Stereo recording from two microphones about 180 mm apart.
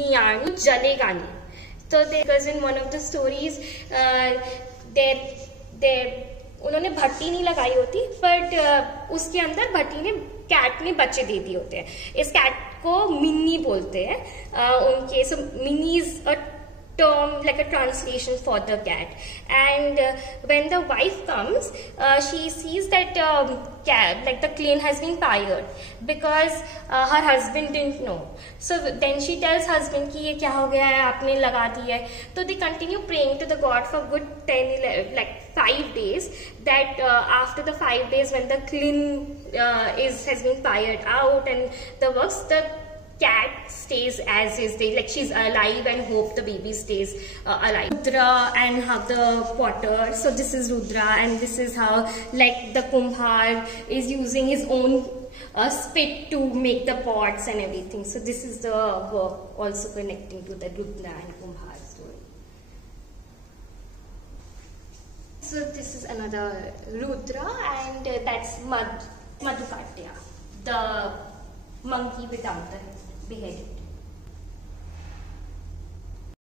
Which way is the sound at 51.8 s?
60° left (ahead or behind).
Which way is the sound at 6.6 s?
40° left (ahead or behind).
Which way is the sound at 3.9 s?
60° left (ahead or behind).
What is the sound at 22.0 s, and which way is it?
A woman's voice, 25° left (ahead or behind).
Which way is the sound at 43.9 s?
55° left (ahead or behind).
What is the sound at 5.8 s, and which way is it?
A woman's voice, 50° left (ahead or behind).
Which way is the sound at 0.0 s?
70° left (ahead or behind).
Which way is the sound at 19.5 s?
50° left (ahead or behind).